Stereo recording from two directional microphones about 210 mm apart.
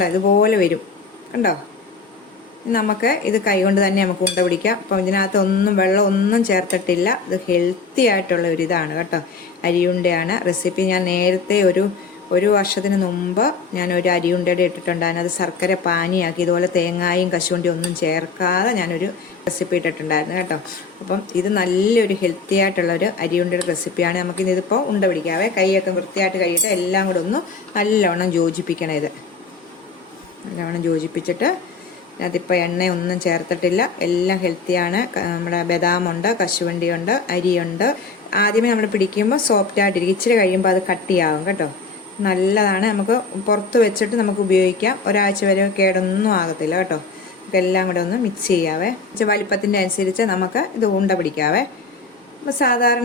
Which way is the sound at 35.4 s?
45° left (ahead or behind).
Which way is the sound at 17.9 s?
45° left (ahead or behind).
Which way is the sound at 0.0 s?
45° left (ahead or behind).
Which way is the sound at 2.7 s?
45° left (ahead or behind).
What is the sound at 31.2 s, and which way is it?
Speech, 45° left (ahead or behind).